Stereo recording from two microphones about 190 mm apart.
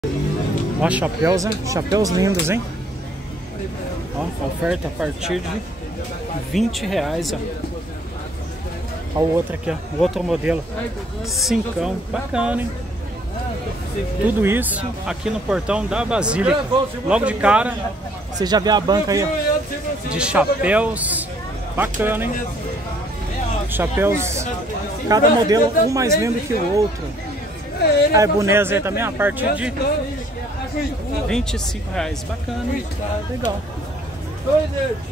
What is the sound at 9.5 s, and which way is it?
Speech, centre (ahead or behind).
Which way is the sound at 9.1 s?
20° right (ahead or behind).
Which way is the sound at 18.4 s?
20° right (ahead or behind).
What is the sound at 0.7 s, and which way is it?
Speech, 5° right (ahead or behind).